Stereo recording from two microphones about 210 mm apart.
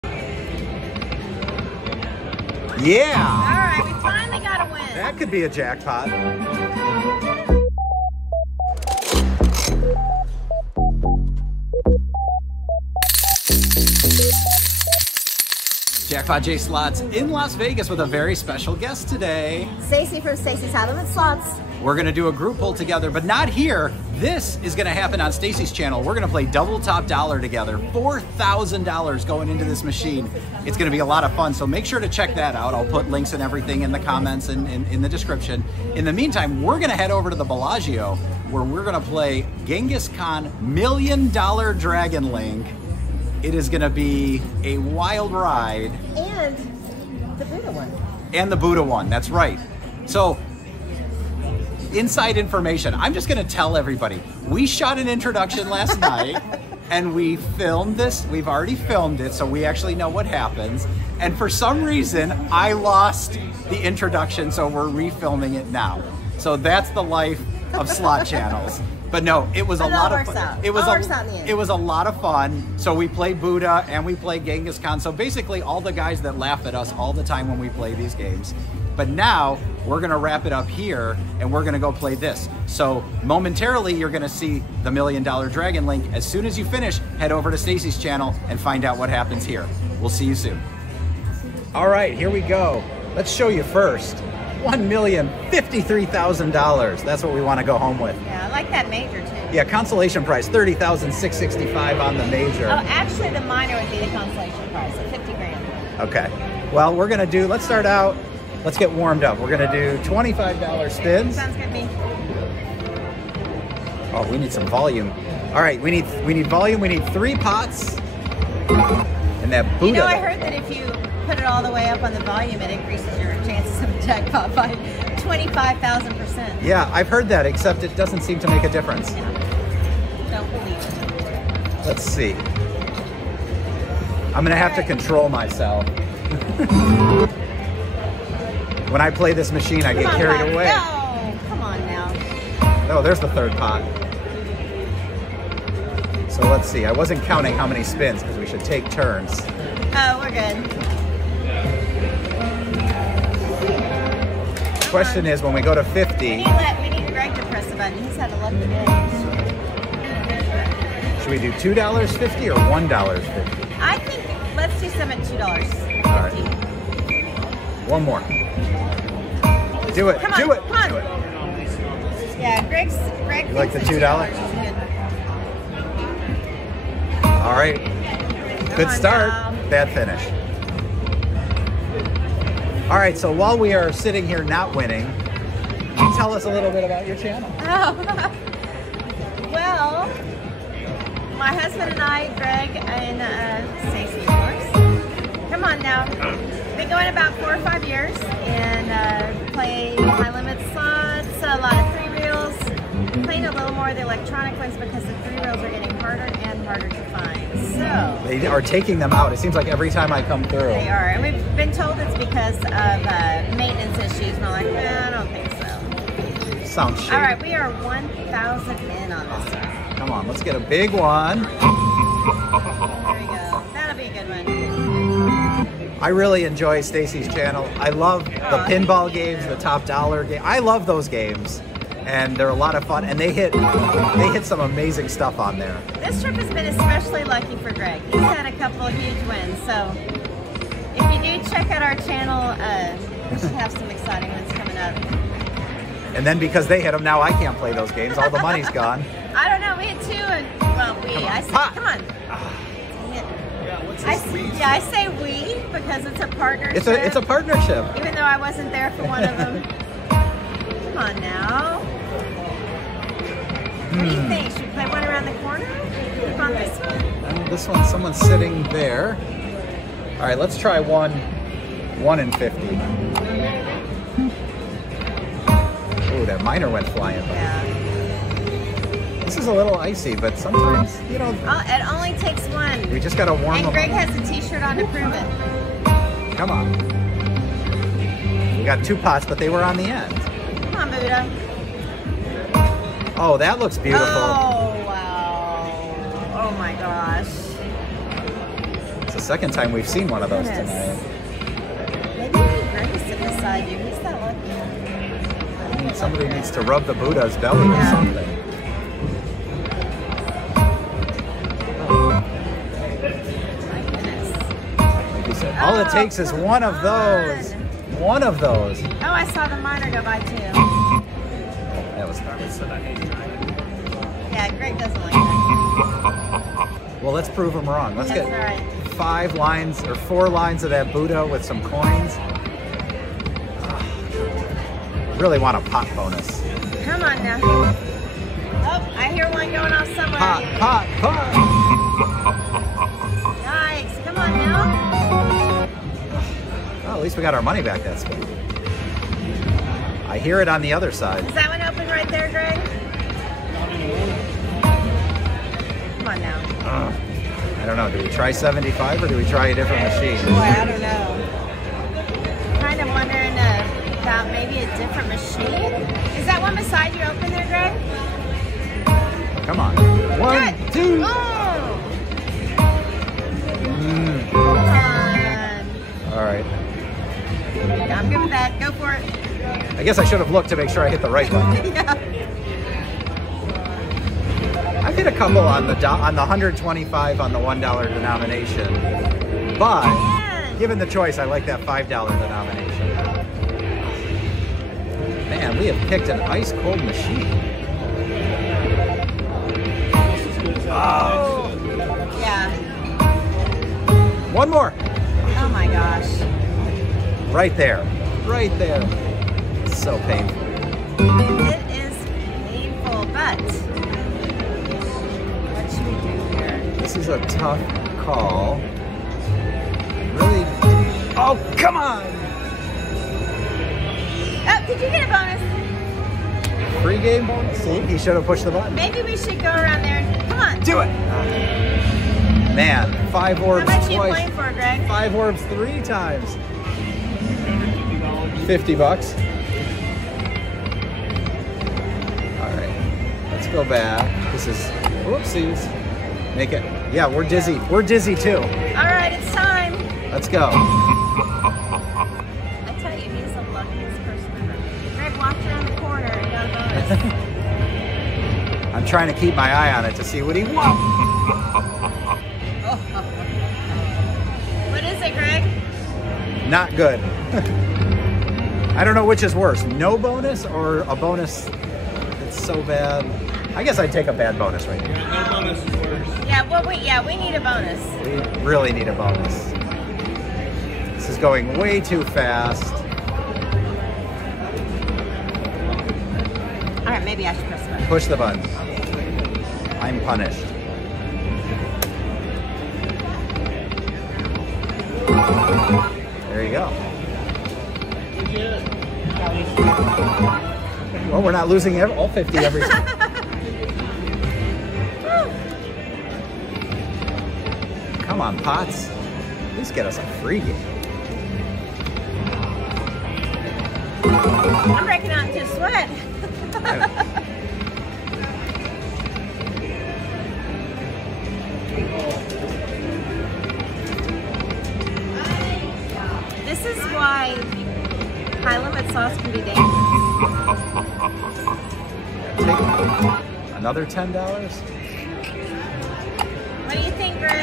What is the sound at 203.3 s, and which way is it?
A woman's voice, centre (ahead or behind).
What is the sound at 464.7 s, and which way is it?
Vehicle, centre (ahead or behind).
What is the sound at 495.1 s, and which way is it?
Music, 30° right (ahead or behind).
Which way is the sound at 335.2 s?
Centre (ahead or behind).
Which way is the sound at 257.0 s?
Centre (ahead or behind).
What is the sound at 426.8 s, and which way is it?
Speech, centre (ahead or behind).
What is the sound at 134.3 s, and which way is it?
Speech, centre (ahead or behind).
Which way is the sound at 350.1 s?
Centre (ahead or behind).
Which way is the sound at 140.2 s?
Centre (ahead or behind).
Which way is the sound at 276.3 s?
Centre (ahead or behind).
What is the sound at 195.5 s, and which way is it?
A woman's voice, centre (ahead or behind).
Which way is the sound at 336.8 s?
Centre (ahead or behind).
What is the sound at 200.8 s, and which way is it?
Music, centre (ahead or behind).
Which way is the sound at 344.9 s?
25° right (ahead or behind).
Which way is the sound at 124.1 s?
Centre (ahead or behind).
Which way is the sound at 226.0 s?
Centre (ahead or behind).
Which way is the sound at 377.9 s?
Centre (ahead or behind).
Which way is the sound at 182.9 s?
Centre (ahead or behind).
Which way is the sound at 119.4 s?
Centre (ahead or behind).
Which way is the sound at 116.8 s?
Centre (ahead or behind).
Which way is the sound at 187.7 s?
Centre (ahead or behind).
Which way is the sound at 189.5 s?
Centre (ahead or behind).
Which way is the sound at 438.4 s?
Centre (ahead or behind).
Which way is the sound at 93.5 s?
Centre (ahead or behind).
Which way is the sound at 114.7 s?
Centre (ahead or behind).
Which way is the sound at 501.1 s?
Centre (ahead or behind).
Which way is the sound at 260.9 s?
Centre (ahead or behind).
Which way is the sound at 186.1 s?
Centre (ahead or behind).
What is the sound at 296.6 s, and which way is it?
Speech, centre (ahead or behind).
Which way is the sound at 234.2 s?
Centre (ahead or behind).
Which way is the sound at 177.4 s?
Centre (ahead or behind).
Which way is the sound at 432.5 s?
Centre (ahead or behind).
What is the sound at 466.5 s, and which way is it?
Speech, centre (ahead or behind).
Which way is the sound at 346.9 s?
Centre (ahead or behind).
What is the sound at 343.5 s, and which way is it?
Music, centre (ahead or behind).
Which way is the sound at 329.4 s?
Centre (ahead or behind).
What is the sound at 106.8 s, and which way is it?
Speech, centre (ahead or behind).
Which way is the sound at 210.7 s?
Centre (ahead or behind).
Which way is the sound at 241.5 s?
Centre (ahead or behind).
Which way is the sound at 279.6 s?
15° left (ahead or behind).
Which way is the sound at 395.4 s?
Centre (ahead or behind).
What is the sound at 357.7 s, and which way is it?
Speech, centre (ahead or behind).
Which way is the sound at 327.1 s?
Centre (ahead or behind).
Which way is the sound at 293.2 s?
Centre (ahead or behind).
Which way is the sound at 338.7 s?
Centre (ahead or behind).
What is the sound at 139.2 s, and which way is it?
Speech, centre (ahead or behind).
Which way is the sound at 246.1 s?
Centre (ahead or behind).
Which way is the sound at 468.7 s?
Centre (ahead or behind).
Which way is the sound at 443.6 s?
Centre (ahead or behind).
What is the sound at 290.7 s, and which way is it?
Vehicle, centre (ahead or behind).